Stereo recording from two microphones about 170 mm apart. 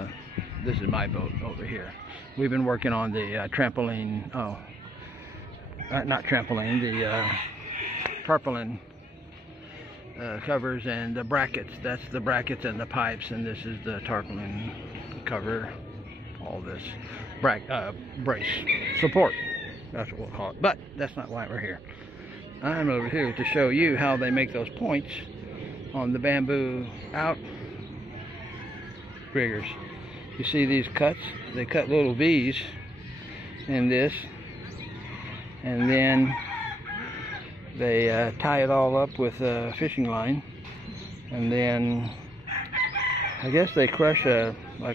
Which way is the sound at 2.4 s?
5° right (ahead or behind).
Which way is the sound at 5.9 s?
15° right (ahead or behind).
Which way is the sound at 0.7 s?
Centre (ahead or behind).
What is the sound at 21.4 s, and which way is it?
A man's voice, 10° right (ahead or behind).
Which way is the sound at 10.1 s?
5° right (ahead or behind).